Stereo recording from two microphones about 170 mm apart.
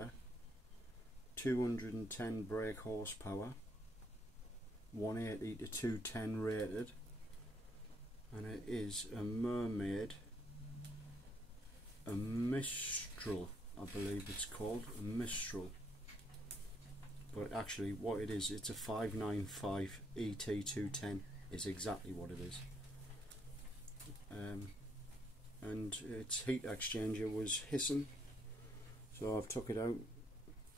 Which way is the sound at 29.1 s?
15° left (ahead or behind).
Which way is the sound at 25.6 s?
10° left (ahead or behind).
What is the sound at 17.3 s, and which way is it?
Speech, 5° left (ahead or behind).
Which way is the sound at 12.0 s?
10° left (ahead or behind).